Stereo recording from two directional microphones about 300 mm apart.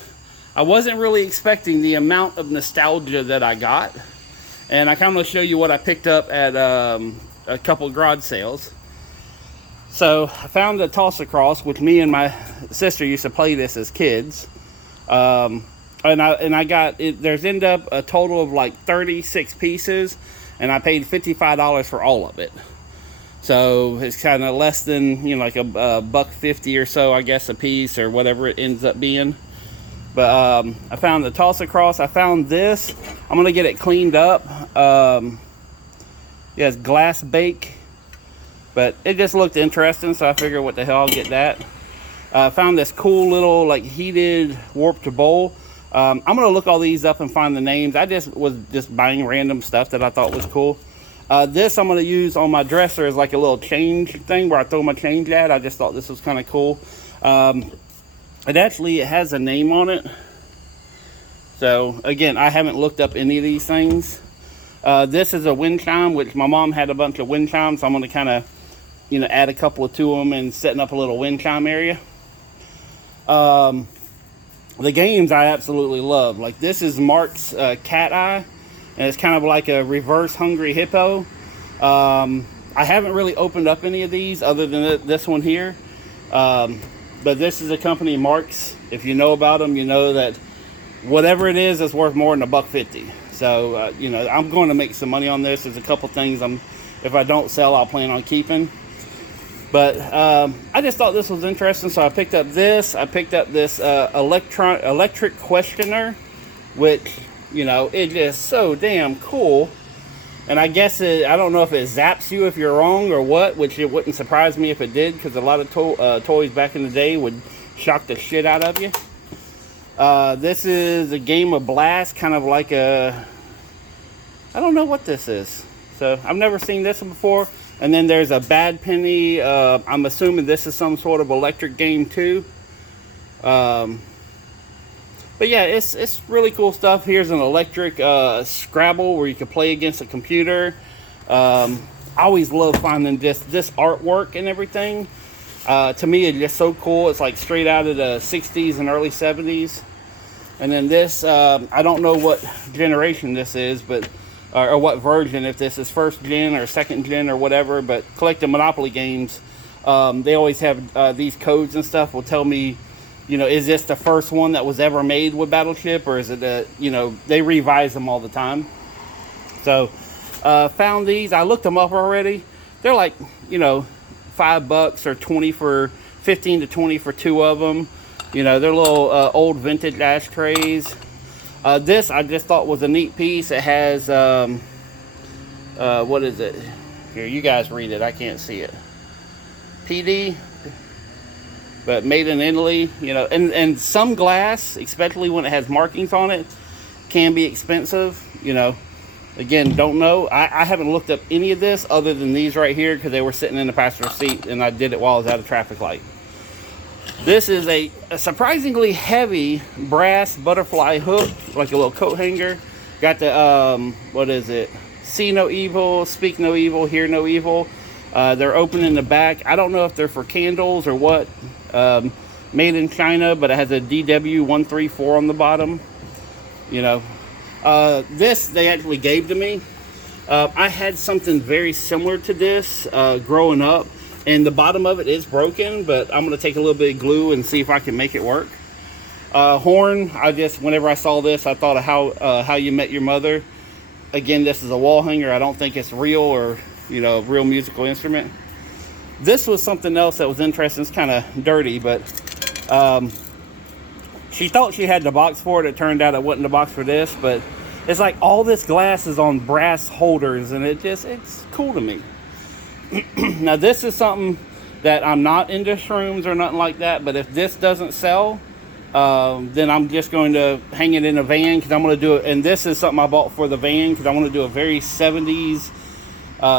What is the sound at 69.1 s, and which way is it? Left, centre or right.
Speech, right.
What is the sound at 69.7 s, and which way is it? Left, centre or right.
Speech, centre.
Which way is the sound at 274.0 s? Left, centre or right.
Right.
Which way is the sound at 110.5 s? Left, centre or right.
Centre.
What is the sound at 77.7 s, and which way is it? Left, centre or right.
Speech, right.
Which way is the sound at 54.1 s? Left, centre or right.
Centre.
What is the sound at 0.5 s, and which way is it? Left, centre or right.
Speech, centre.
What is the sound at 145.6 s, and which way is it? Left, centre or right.
Speech, right.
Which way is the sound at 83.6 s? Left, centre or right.
Centre.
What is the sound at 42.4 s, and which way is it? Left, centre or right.
Speech, right.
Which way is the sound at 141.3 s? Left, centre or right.
Right.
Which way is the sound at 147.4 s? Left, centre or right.
Centre.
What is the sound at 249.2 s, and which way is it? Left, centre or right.
Speech, right.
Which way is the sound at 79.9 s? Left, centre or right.
Right.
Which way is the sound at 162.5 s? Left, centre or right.
Centre.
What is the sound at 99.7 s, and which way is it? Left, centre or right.
Speech, right.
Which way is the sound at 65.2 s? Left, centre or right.
Right.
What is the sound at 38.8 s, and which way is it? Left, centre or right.
Speech, right.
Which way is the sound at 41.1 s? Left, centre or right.
Centre.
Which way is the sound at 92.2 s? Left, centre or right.
Right.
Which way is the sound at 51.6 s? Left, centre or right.
Right.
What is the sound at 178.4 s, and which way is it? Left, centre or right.
Cutlery, right.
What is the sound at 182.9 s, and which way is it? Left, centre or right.
Speech, centre.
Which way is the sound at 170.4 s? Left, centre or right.
Right.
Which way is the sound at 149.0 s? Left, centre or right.
Right.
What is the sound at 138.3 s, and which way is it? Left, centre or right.
Speech, right.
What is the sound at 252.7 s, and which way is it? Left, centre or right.
Speech, right.